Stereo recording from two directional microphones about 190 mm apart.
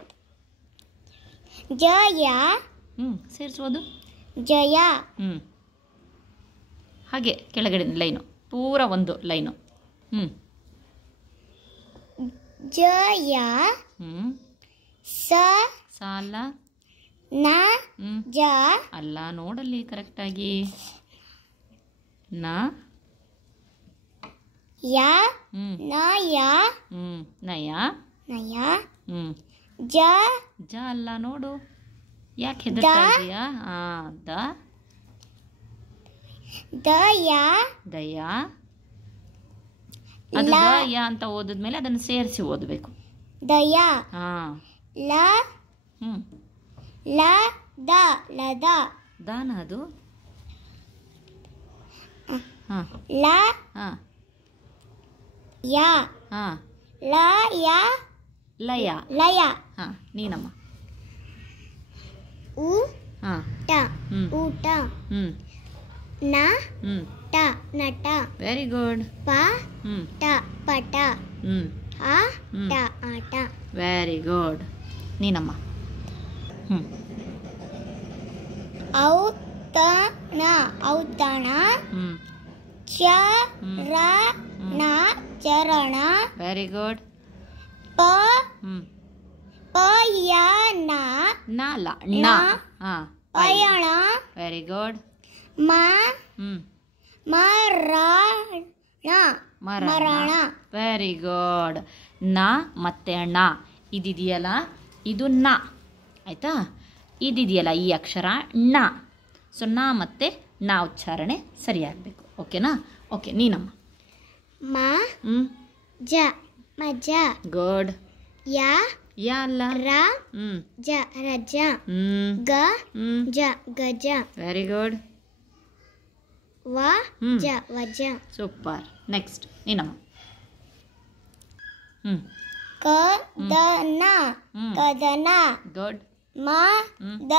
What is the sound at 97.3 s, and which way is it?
A child's voice, 40° right (ahead or behind).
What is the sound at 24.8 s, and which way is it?
A child's voice, 40° right (ahead or behind).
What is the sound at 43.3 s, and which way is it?
A child's voice, 40° right (ahead or behind).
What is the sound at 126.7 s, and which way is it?
A child's voice, 35° left (ahead or behind).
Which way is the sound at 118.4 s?
30° left (ahead or behind).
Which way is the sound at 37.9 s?
10° right (ahead or behind).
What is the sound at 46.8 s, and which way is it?
A child's voice, 40° right (ahead or behind).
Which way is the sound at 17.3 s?
40° right (ahead or behind).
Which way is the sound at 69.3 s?
35° left (ahead or behind).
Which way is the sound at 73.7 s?
5° right (ahead or behind).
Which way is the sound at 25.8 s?
40° right (ahead or behind).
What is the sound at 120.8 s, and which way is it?
A child's voice, 30° left (ahead or behind).